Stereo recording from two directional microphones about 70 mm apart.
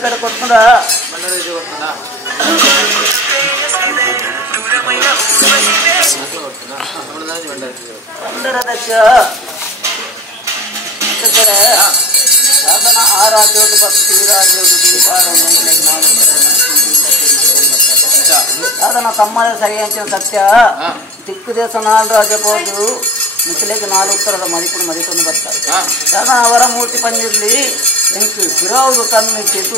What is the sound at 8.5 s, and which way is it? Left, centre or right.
Music, centre.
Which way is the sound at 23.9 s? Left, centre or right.
Left.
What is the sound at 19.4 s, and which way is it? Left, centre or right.
Speech, centre.